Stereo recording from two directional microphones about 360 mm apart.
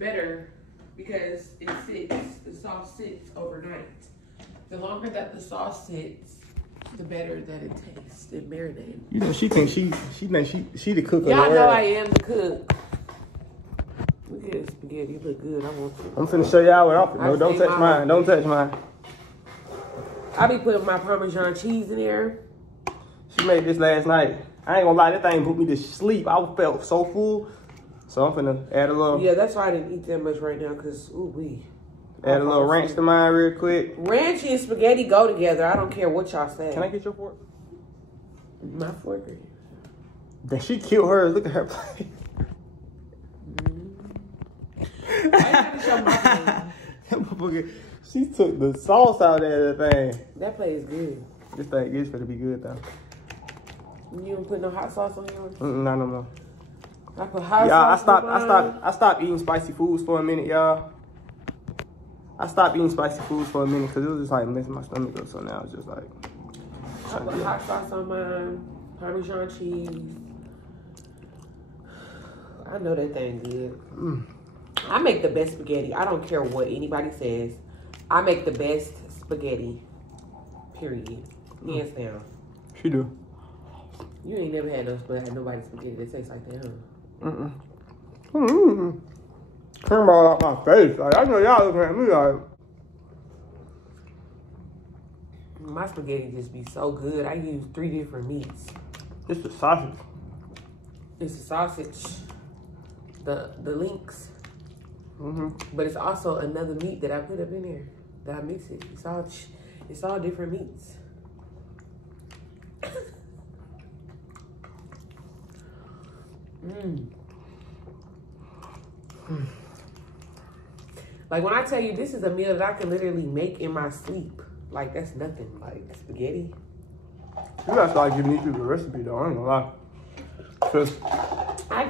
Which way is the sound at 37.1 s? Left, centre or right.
Centre.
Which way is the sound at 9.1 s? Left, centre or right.
Centre.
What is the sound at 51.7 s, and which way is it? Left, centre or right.
Speech, centre.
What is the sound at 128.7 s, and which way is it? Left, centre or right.
Speech, centre.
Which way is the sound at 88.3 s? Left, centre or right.
Centre.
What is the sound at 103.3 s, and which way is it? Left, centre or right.
Speech, centre.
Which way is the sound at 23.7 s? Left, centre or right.
Centre.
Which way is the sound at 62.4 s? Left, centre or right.
Centre.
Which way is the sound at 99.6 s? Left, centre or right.
Centre.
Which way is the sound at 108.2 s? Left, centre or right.
Centre.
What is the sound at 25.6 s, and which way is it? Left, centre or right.
A man's voice, centre.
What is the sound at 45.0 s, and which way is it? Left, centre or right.
A man's voice, left.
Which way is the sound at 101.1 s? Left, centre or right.
Centre.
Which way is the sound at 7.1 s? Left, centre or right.
Centre.